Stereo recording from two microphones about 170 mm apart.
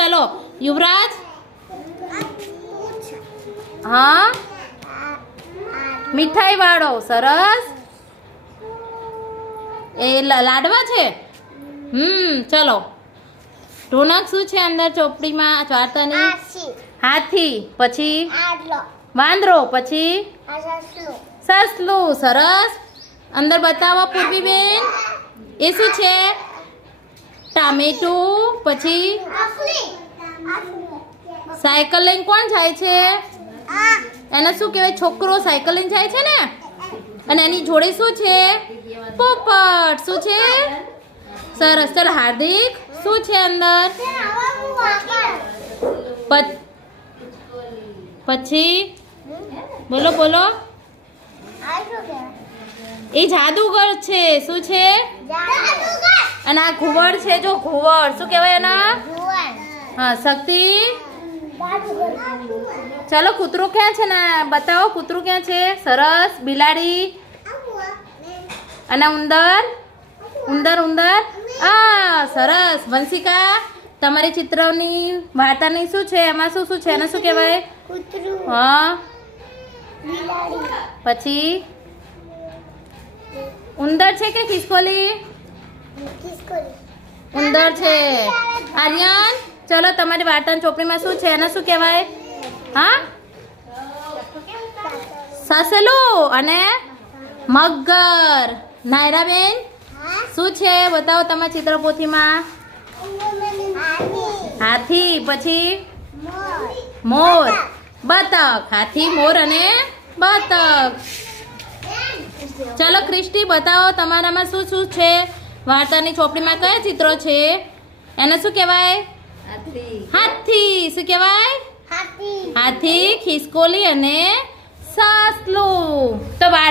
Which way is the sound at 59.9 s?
10° left (ahead or behind).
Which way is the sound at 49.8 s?
35° left (ahead or behind).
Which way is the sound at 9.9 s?
20° left (ahead or behind).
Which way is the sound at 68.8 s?
10° left (ahead or behind).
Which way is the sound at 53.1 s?
35° left (ahead or behind).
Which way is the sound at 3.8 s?
15° left (ahead or behind).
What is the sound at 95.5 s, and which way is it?
A woman's voice, 15° left (ahead or behind).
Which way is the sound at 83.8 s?
10° left (ahead or behind).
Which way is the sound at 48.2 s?
35° left (ahead or behind).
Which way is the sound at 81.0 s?
10° left (ahead or behind).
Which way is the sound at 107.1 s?
15° left (ahead or behind).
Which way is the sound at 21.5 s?
10° left (ahead or behind).